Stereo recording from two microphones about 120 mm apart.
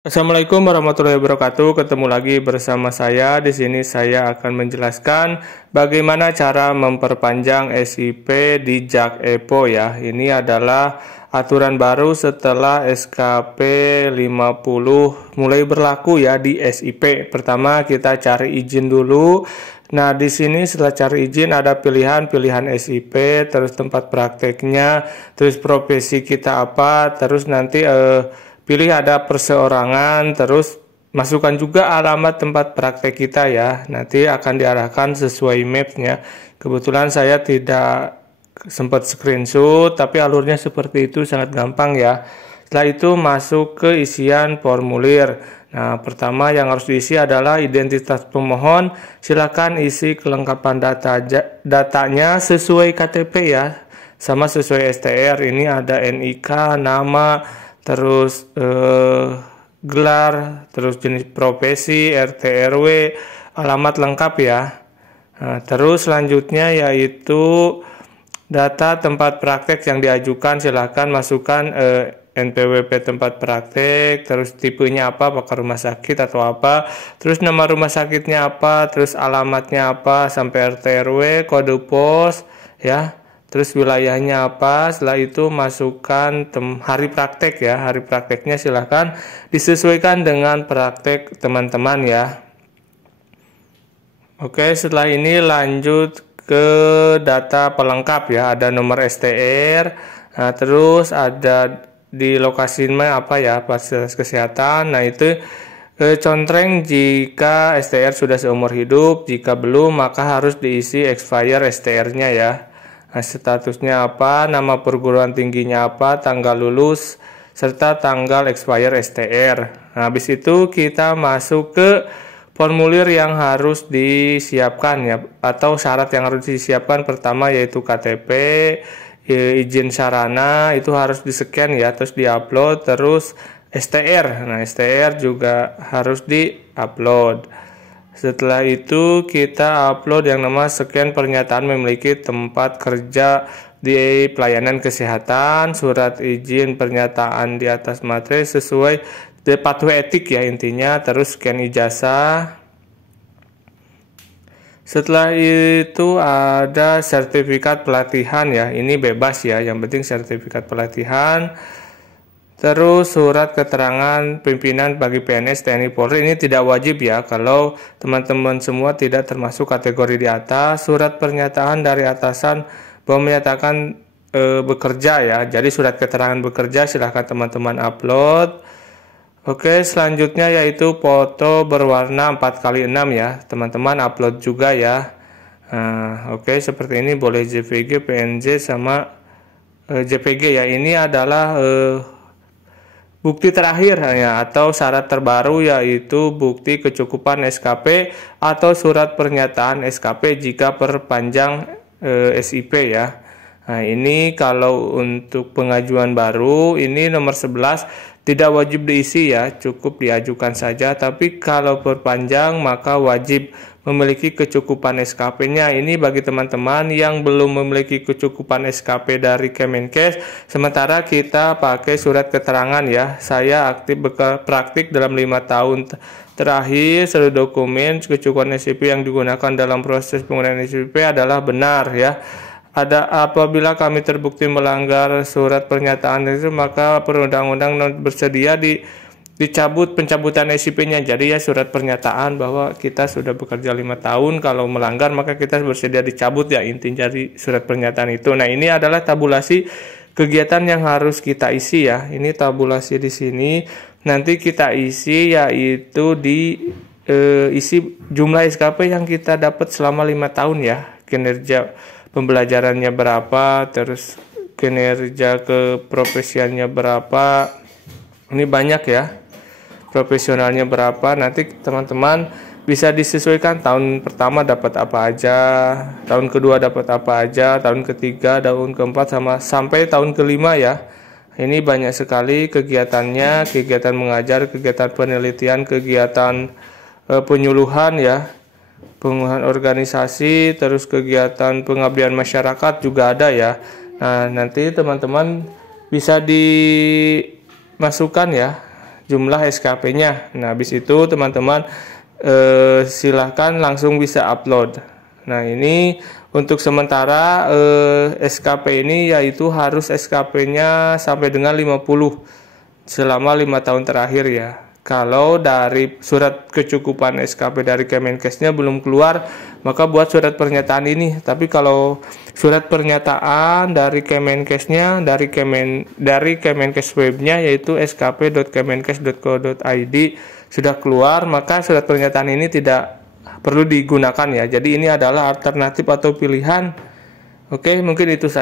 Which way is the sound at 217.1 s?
20° left (ahead or behind).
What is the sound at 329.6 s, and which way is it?
A man's voice, 25° left (ahead or behind).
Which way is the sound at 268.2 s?
15° left (ahead or behind).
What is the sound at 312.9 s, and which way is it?
Speech, 30° left (ahead or behind).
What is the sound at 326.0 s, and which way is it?
Speech, 15° left (ahead or behind).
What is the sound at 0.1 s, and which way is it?
Speech, 60° left (ahead or behind).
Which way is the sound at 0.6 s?
40° left (ahead or behind).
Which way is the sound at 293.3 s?
25° left (ahead or behind).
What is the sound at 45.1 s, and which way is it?
Speech, 25° left (ahead or behind).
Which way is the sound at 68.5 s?
25° left (ahead or behind).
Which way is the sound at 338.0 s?
25° left (ahead or behind).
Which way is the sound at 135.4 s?
25° left (ahead or behind).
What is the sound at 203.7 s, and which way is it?
A man's voice, 25° left (ahead or behind).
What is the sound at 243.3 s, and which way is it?
A man's voice, 20° left (ahead or behind).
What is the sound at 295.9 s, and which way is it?
Speech, 30° left (ahead or behind).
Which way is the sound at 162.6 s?
30° left (ahead or behind).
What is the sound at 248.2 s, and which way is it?
Speech, 15° left (ahead or behind).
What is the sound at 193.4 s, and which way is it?
A man's voice, 35° left (ahead or behind).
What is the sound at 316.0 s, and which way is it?
A man's voice, 25° left (ahead or behind).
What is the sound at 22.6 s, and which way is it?
Speech, 25° left (ahead or behind).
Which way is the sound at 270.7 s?
30° left (ahead or behind).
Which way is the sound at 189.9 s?
30° left (ahead or behind).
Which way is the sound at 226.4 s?
25° left (ahead or behind).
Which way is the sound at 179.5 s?
25° left (ahead or behind).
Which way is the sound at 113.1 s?
25° left (ahead or behind).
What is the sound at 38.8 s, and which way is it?
Speech, 10° left (ahead or behind).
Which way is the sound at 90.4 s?
30° left (ahead or behind).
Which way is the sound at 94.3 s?
25° left (ahead or behind).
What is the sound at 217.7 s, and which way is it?
A man's voice, 25° left (ahead or behind).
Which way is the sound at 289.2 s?
25° left (ahead or behind).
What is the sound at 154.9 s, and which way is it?
Speech, 25° left (ahead or behind).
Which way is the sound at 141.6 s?
15° left (ahead or behind).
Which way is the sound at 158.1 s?
30° left (ahead or behind).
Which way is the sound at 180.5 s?
25° left (ahead or behind).